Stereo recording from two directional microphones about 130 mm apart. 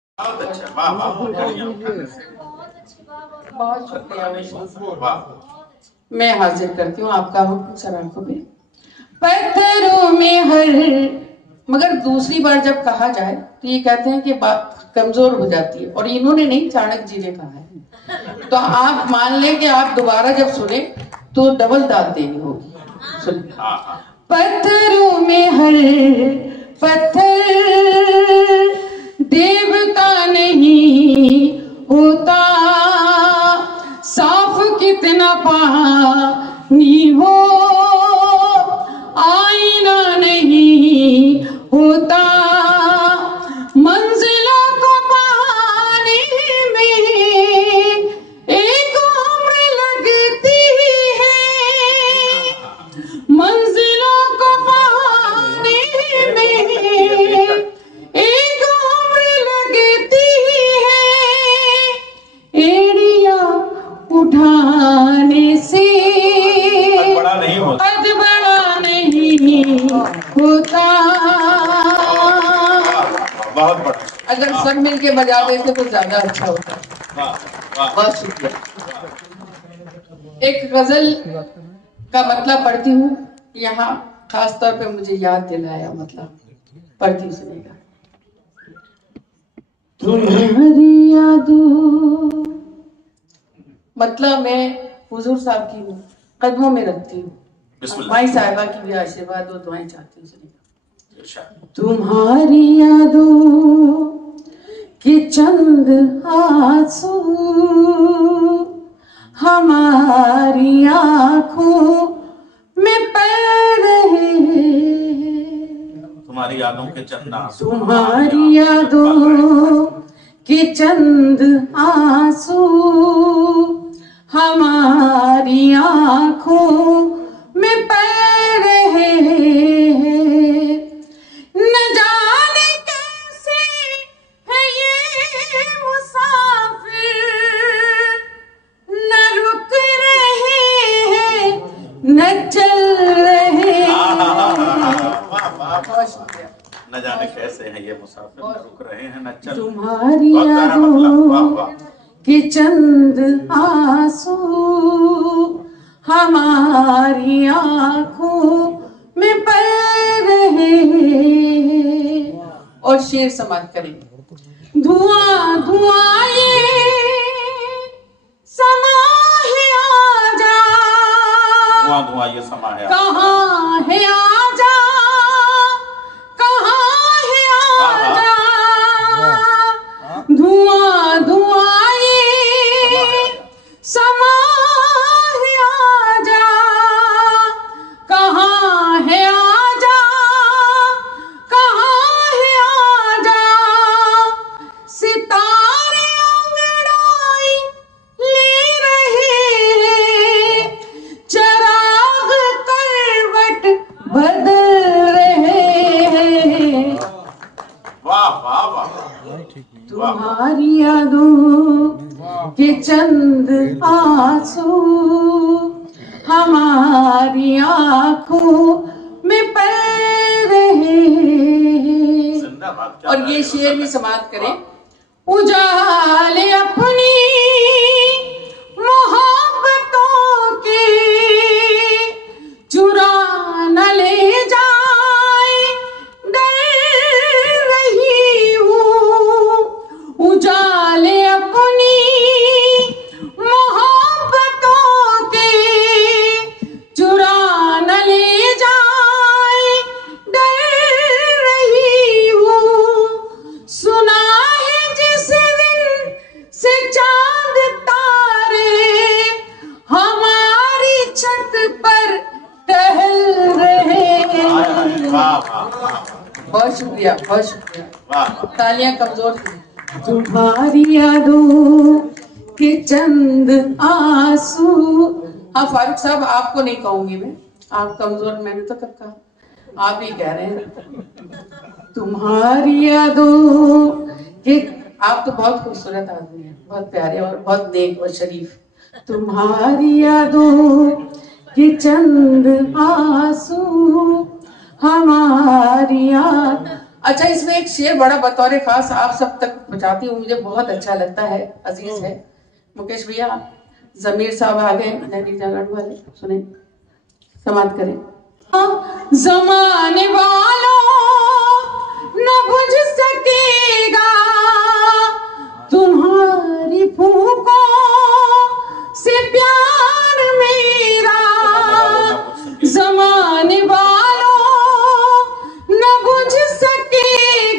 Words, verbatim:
बहुत अच्छा, वाह वाह, बहुत शुक्रिया। मैं हाजिर करती हूँ आपका हुक्म सराखों में। पत्थरों में हर, मगर दूसरी बार जब कहा जाए तो ये कहते हैं कि बात कमजोर हो जाती है, और इन्होंने नहीं, चाणक्य जी ने कहा है। तो आप मान लें कि आप दोबारा जब सुने तो डबल दाद देनी होगी। सुन, पत्थरों में हर पत्थर देवता नहीं होता, साफ कितना पानी हो आईना नहीं होता, मंजिलों को पाने में एक उम्र लगती है, मंजिलों को पाने में एक उम्र लगती है, एड़िया उठाने से बड़ा नहीं होता, बड़ा नहीं होता। बहुत बड़ा, अगर सब मिलके बजा देते तो ज्यादा अच्छा होता। बहुत शुक्रिया। एक गजल का मतलब पढ़ती हूँ, यहाँ खास तौर पे मुझे याद दिलाया, मतलब पढ़ती सुनेगा। तुम्हारी यादों, मतलब मैं हुजूर साहब की कदमों में रखती हूँ, माई साहिबा की भी आशीर्वाद और दुआएं चाहती हूँ। तुम्हारी यादों के चंद आंसू हमारी आंखों में पड़ रहे हैं, तुम्हारी यादों के चंद आंसू, तुम्हारी यादों के चंद आंसू हमारी आंखों में पड़ रहे हैं, न जाने कैसे है ये मुसाफिर, न रुक रहे हैं न चल रहे हैं। न जाने कैसे है ये मुसाफिर, न रुक रहे हैं न चल, तुम्हारी यादों के चंद आंसू हमारी आंखों में पड़ रहे हैं। और शेर समाप्त करेंगे। धुआं धुआं ये समा है आजा, धुआं धुआं ये समा है, कहाँ है आजा, कहाँ है आजा, धुआं धुआं ये समा है आजा, कहाँ है आजा, कहाँ है आजा, सितारे अंगड़ाई ले रहे हैं, चराग करवट बदल रहे हैं। वाह वाह वाह, तुम्हारी यादों के चंद आंसू हमारी आंखों में पल रहे हैं। और ये शेर में समाप्त करें, उजाले अपनी मोहब्बतों के चुरा न ले जाए, डर रही हूँ। उजाले अपनी मोहब्बतों के चुरा न ले जाए, डर रही हूँ। सुना है जिस दिन से चांद तारे हमारी छत पर टहल रहे हैं। बहुत शुक्रिया, बहुत शुक्रिया, तालियां कमजोर थी। तुम्हारी यादों के चंद आंसू। हाँ फारूक साहब, आपको नहीं कहूंगी मैं, आप कमजोर, मैंने तो कब कहा, आप ही कह रहे हैं। तुम्हारी यादों के, आप तो बहुत खूबसूरत आदमी हैं, बहुत प्यारे और बहुत नेक और शरीफ। तुम्हारी यादों के चंद आंसू हमारी याद। अच्छा, इसमें एक शेर बड़ा बतौर खास आप सब तक पहुंचाती हूँ, मुझे बहुत अच्छा लगता है, अजीज है। मुकेश भैया, जमीर साहब आ गए, दैनिक जागरण वाले, सुने, समाप्त करें। जमाने वालों न बुझ सकेगा तुम्हारी फूकों से प्यार मेरा, जमाने वालों न बुझ सके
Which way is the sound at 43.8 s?
35° left (ahead or behind).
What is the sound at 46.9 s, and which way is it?
Music, 35° left (ahead or behind).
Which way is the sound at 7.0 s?
35° left (ahead or behind).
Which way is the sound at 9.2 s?
35° left (ahead or behind).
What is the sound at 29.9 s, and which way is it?
Music, 40° left (ahead or behind).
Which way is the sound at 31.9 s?
40° left (ahead or behind).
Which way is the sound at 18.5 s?
35° left (ahead or behind).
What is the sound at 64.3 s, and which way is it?
Female singing, 35° left (ahead or behind).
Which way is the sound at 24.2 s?
35° left (ahead or behind).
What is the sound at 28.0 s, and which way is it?
Humming, 40° left (ahead or behind).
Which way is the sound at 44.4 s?
35° left (ahead or behind).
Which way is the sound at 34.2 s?
35° left (ahead or behind).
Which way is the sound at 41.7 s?
40° left (ahead or behind).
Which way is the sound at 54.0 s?
35° left (ahead or behind).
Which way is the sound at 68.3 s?
40° left (ahead or behind).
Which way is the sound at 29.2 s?
35° left (ahead or behind).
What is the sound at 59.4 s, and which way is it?
Singing, 35° left (ahead or behind).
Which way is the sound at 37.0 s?
35° left (ahead or behind).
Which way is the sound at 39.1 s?
35° left (ahead or behind).